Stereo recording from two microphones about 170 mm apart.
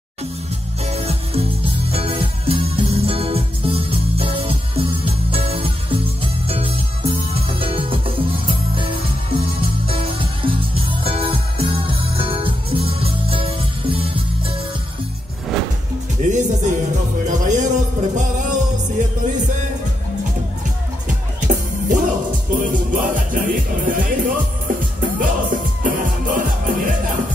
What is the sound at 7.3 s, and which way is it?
Music, 30° right (ahead or behind).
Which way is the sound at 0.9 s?
35° right (ahead or behind).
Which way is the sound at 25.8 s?
50° right (ahead or behind).